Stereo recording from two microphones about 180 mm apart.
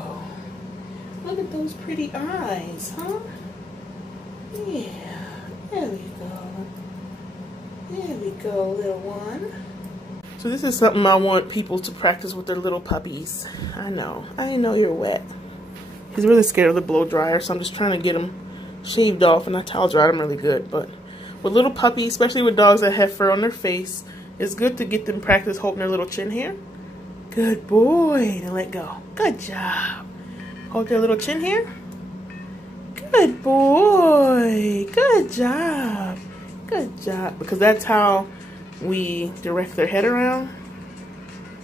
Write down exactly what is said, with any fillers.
Look at those pretty eyes, huh? Yeah, there we go. There we go, little one. So this is something I want people to practice with their little puppies. I know, I know you're wet. He's really scared of the blow dryer, so I'm just trying to get him shaved off, and I towel dried him really good. But with little puppies, especially with dogs that have fur on their face, it's good to get them practice holding their little chin hair. Good boy. Now let go. Good job. Hold their little chin hair. Good boy. Good job. Good job. Because that's how we direct their head around.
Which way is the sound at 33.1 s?
10° left (ahead or behind).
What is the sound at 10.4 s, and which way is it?
Speech, 20° left (ahead or behind).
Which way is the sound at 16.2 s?
15° right (ahead or behind).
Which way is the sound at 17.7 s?
30° left (ahead or behind).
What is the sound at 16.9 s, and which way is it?
Speech, 10° left (ahead or behind).